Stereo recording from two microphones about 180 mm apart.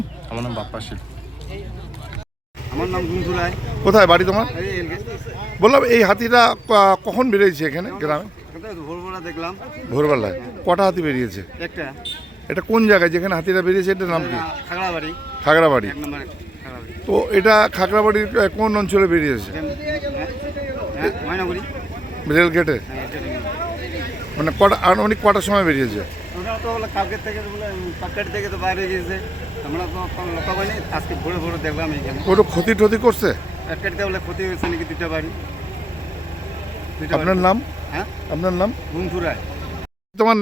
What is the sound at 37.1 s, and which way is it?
Speech, 5° left (ahead or behind).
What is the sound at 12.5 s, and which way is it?
A man's voice, 5° right (ahead or behind).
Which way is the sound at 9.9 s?
Centre (ahead or behind).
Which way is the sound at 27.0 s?
10° left (ahead or behind).